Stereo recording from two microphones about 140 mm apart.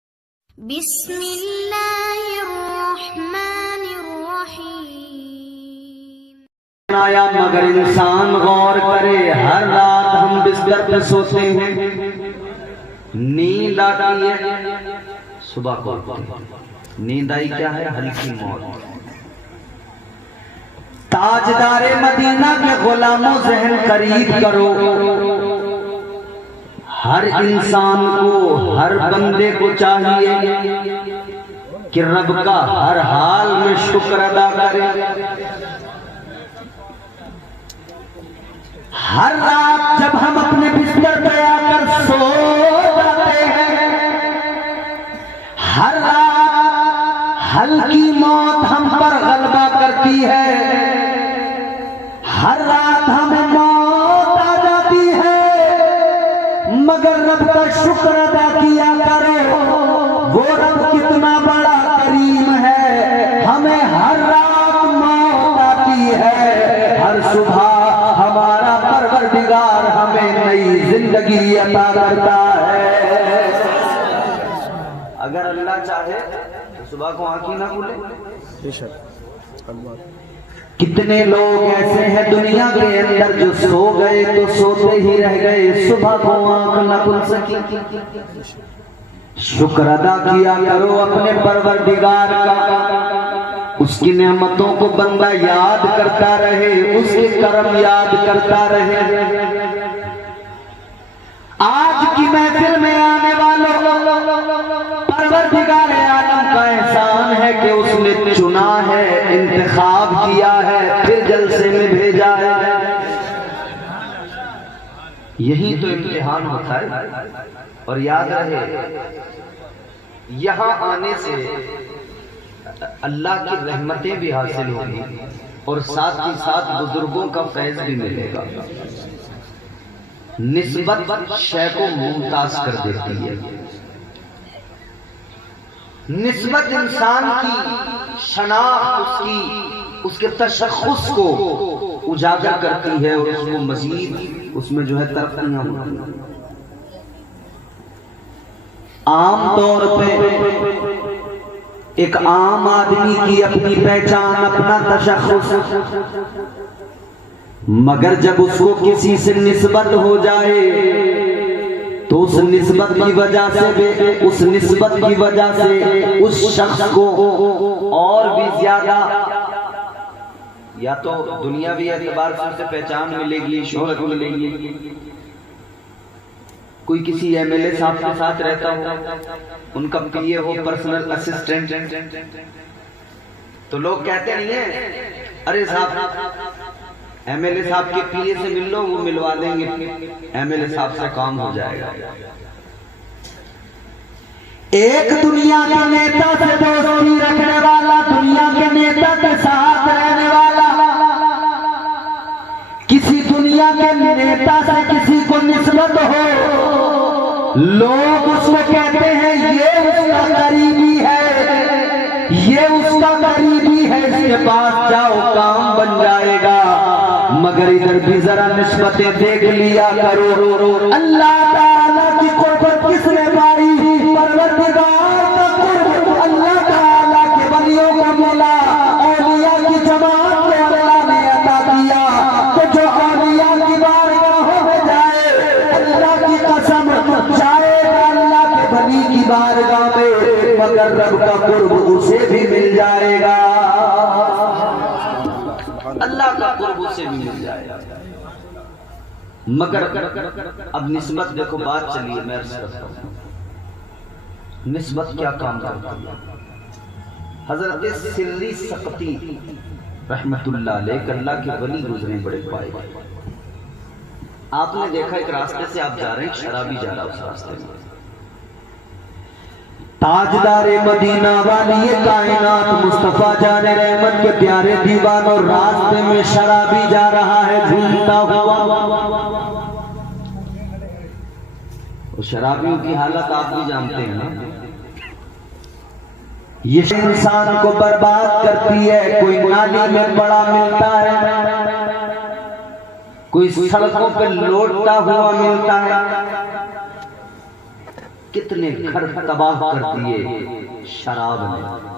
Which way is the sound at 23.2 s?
15° left (ahead or behind).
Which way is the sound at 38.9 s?
15° left (ahead or behind).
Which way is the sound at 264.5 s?
10° left (ahead or behind).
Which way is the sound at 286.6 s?
20° left (ahead or behind).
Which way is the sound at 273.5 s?
20° left (ahead or behind).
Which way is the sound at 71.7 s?
15° left (ahead or behind).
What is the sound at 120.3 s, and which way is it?
A man's voice, 15° left (ahead or behind).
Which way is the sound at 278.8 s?
Centre (ahead or behind).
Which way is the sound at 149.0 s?
10° left (ahead or behind).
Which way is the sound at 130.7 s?
15° left (ahead or behind).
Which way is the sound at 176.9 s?
5° left (ahead or behind).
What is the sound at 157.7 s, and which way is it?
A man's voice, 15° left (ahead or behind).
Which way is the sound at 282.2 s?
25° left (ahead or behind).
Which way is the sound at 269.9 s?
15° left (ahead or behind).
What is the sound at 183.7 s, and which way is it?
Speech, 15° left (ahead or behind).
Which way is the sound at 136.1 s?
20° left (ahead or behind).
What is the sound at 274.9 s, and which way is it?
A man's voice, 25° left (ahead or behind).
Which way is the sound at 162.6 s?
15° left (ahead or behind).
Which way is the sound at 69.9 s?
10° left (ahead or behind).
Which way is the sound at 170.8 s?
5° left (ahead or behind).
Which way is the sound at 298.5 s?
10° left (ahead or behind).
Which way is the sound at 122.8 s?
15° left (ahead or behind).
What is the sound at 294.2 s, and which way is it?
A man's voice, 20° left (ahead or behind).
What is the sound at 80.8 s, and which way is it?
A man's voice, 15° left (ahead or behind).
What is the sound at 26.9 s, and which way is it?
A man's voice, 10° left (ahead or behind).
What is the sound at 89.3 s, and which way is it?
A man's voice, 15° left (ahead or behind).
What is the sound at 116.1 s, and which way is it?
A man's voice, 15° left (ahead or behind).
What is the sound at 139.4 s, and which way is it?
A man's voice, 20° left (ahead or behind).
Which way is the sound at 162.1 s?
15° left (ahead or behind).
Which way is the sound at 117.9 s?
15° left (ahead or behind).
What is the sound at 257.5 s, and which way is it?
A man's voice, 5° left (ahead or behind).